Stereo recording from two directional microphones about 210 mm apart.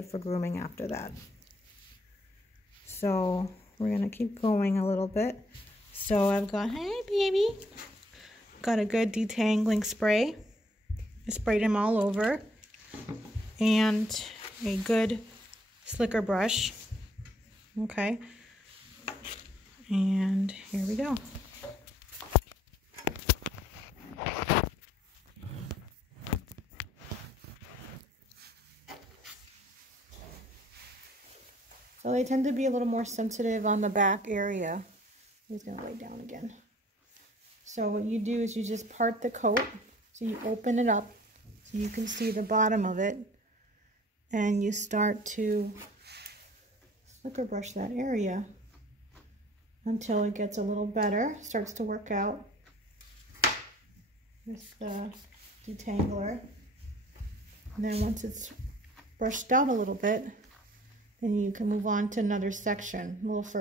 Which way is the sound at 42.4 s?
35° right (ahead or behind).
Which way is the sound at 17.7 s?
5° right (ahead or behind).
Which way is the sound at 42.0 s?
55° right (ahead or behind).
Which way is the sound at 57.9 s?
35° right (ahead or behind).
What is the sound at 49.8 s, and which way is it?
Speech, 35° right (ahead or behind).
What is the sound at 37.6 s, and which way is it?
Speech, 35° right (ahead or behind).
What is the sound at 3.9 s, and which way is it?
Speech, 10° left (ahead or behind).